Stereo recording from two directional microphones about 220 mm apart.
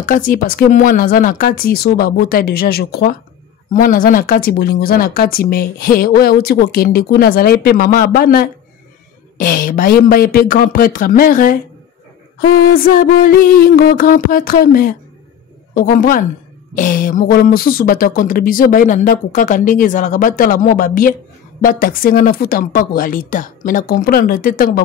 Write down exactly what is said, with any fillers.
kati parce que moi nazana kati so babota déjà je crois moi nazana kati bolingo zana kati mais hey oya oti ko kende kuna zala pe mama abana eh bayemba pe grand prêtre mère oh za bolingo grand prêtre mère vous comprenez eh mokolo mosusu bato contribution bayina ndako kaka ndenge zala ka batala mo ba bien ba taxer ngana futa mpako ya leta mais na comprendre te tant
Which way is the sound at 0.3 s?
40° left (ahead or behind).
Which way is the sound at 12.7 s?
40° left (ahead or behind).